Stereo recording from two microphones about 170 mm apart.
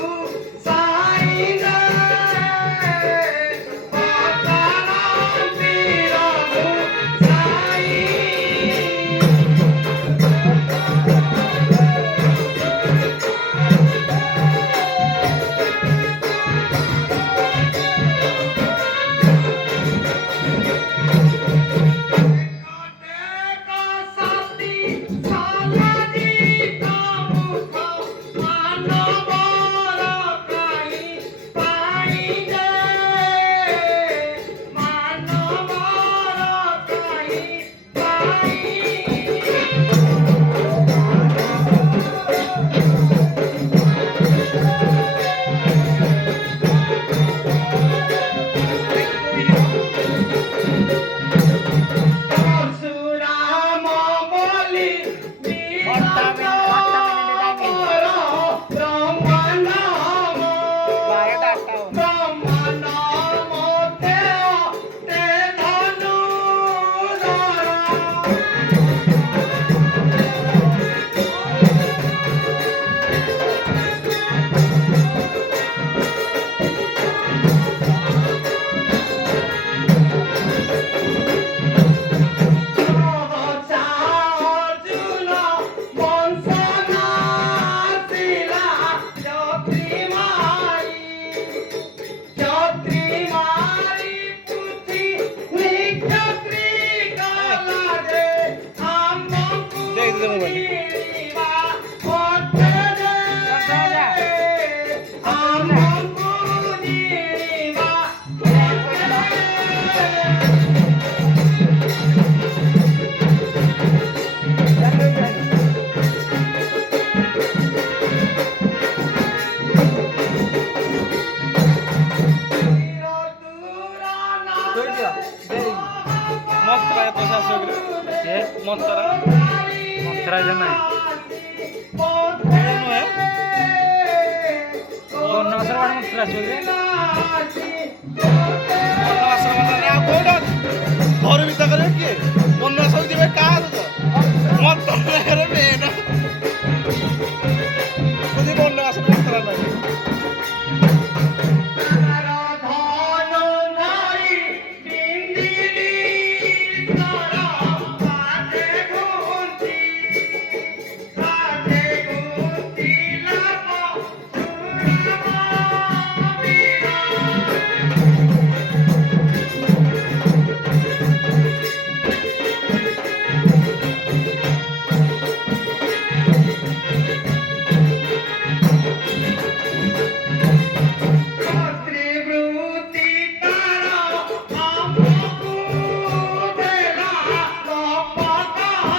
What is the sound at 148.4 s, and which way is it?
Music, 60° right (ahead or behind).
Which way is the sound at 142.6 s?
50° right (ahead or behind).